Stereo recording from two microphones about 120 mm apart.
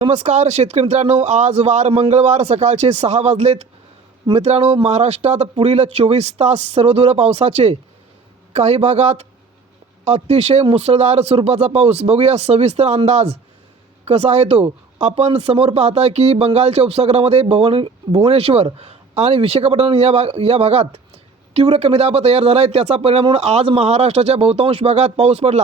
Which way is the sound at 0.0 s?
65° right (ahead or behind).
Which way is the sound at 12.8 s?
65° right (ahead or behind).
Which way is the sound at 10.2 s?
60° right (ahead or behind).